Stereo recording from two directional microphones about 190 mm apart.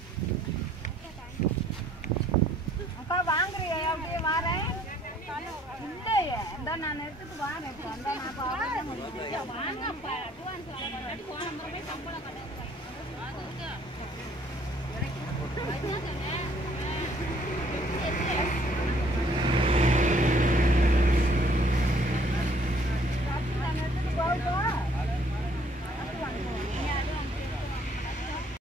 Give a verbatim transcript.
அப்பா வாங்குறியா அப்படியே வாரேன் இல்லையே இந்த நான் எடுத்துட்டு வாரேன் அந்த நான் வாங்கப்பா அட்வான்ஸ் வாங்க போன முறை சம்பளம் கிடையாது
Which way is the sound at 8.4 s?
20° left (ahead or behind).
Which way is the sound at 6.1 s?
15° left (ahead or behind).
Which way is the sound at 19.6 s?
35° right (ahead or behind).